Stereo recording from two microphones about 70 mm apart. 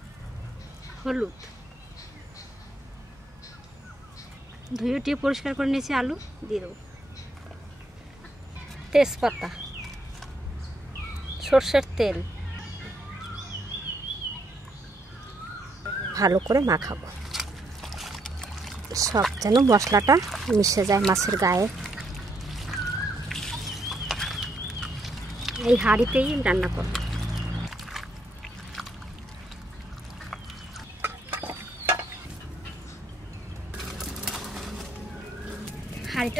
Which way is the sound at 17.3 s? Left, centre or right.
Centre.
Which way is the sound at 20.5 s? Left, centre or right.
Right.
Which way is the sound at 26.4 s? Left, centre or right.
Centre.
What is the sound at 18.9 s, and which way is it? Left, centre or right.
Speech, right.